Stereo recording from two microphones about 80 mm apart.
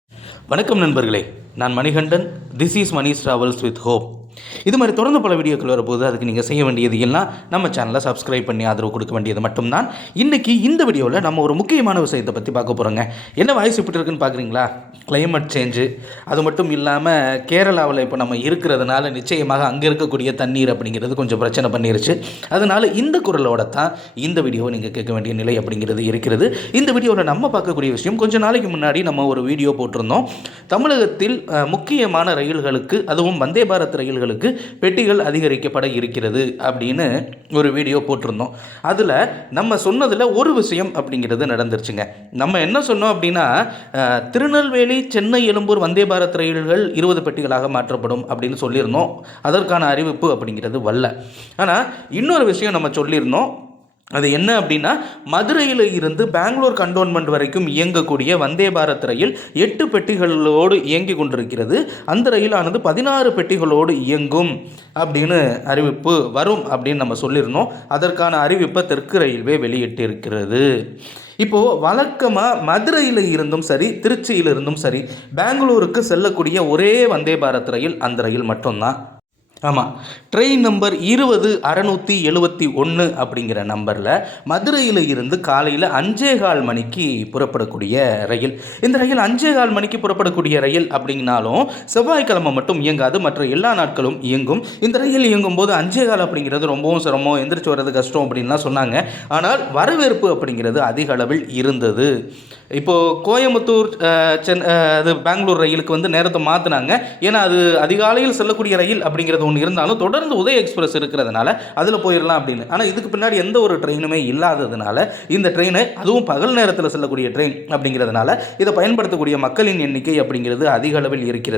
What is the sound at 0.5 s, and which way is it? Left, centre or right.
A man's voice, centre.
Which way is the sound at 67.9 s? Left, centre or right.
Left.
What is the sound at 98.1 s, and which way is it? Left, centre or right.
A man's voice, left.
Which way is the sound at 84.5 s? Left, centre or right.
Left.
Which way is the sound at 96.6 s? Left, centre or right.
Centre.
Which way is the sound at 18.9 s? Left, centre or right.
Centre.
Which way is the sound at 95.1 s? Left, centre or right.
Left.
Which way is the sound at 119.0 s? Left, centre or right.
Left.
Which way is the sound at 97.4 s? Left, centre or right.
Left.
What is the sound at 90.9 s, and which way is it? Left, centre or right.
A man's voice, centre.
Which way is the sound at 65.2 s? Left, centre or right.
Left.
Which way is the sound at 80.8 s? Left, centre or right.
Centre.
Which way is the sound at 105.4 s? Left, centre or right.
Centre.